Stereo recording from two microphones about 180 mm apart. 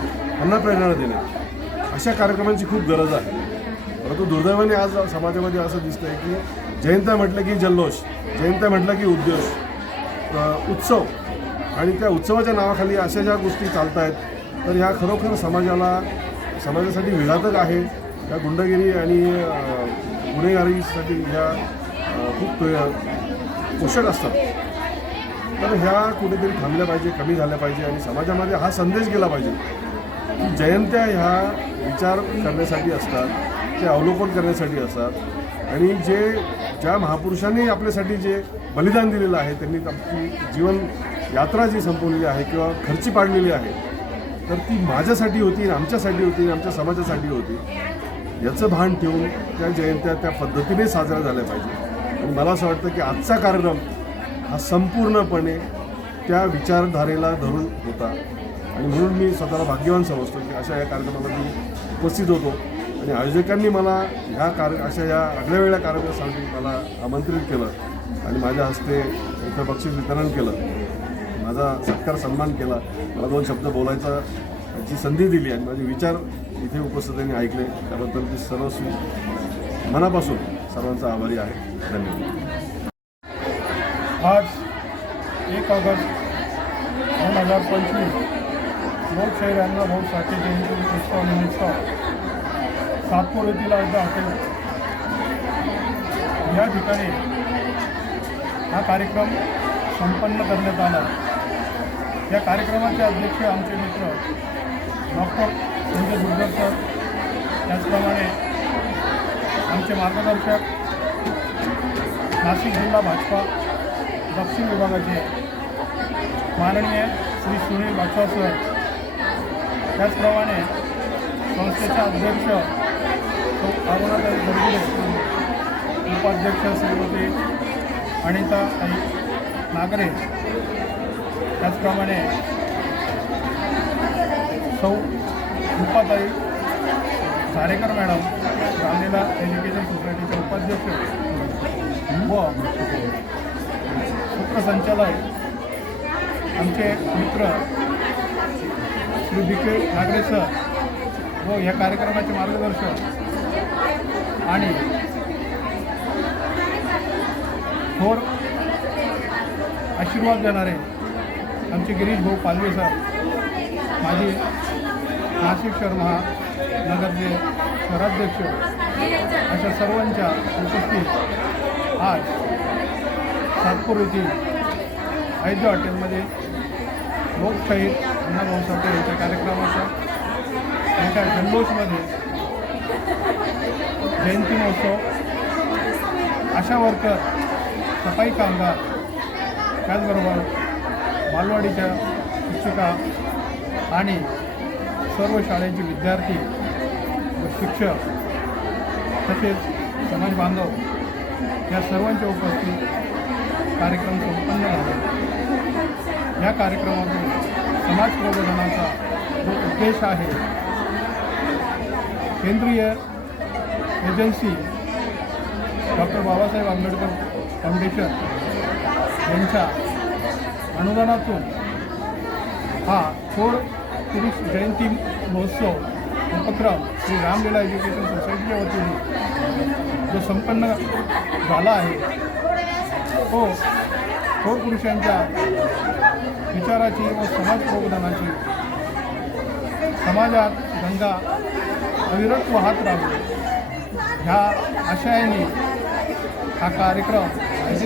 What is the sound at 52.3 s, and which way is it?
A man's voice, 15° left (ahead or behind).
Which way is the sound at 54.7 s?
15° left (ahead or behind).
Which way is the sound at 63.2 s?
15° left (ahead or behind).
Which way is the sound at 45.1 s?
15° left (ahead or behind).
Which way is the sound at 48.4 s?
15° left (ahead or behind).